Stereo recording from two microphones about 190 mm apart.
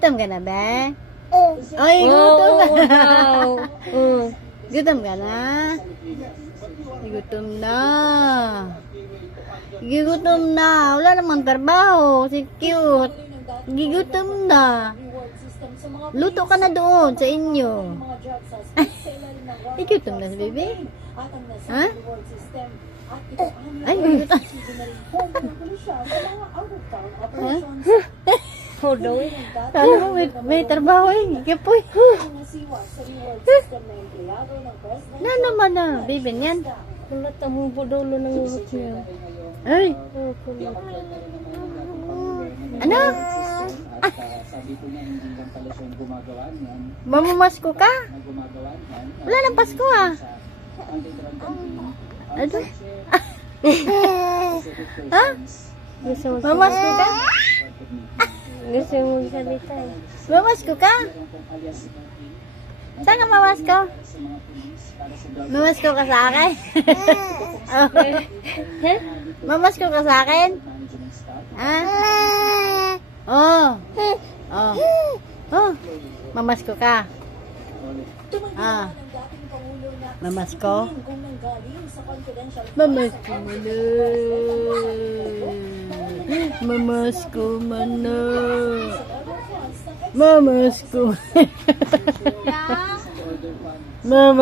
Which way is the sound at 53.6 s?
35° left (ahead or behind).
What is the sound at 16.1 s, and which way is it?
Speech, 15° left (ahead or behind).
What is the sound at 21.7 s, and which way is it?
Speech, 15° left (ahead or behind).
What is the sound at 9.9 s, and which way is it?
A woman's voice, 20° left (ahead or behind).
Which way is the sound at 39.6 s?
15° left (ahead or behind).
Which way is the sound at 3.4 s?
10° left (ahead or behind).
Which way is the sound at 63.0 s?
10° left (ahead or behind).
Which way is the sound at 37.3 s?
40° left (ahead or behind).